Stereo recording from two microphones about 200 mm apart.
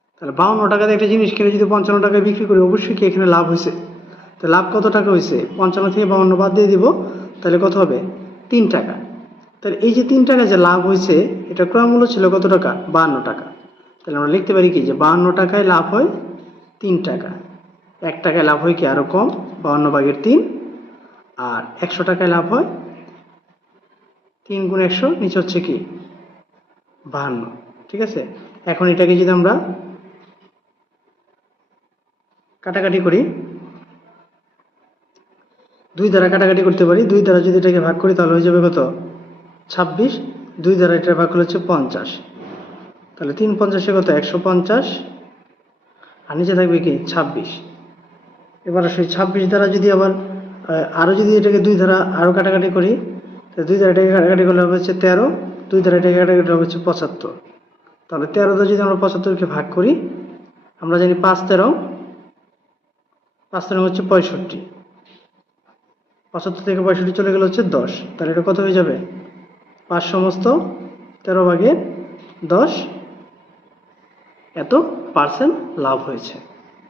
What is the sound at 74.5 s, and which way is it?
A man's voice, 10° left (ahead or behind).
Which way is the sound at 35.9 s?
15° left (ahead or behind).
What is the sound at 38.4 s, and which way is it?
A man's voice, 15° left (ahead or behind).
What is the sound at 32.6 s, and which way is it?
A man's voice, 10° left (ahead or behind).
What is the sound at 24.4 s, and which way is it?
A man's voice, 15° left (ahead or behind).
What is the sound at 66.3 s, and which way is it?
A man's voice, 10° left (ahead or behind).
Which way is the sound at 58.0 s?
15° left (ahead or behind).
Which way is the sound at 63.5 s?
15° left (ahead or behind).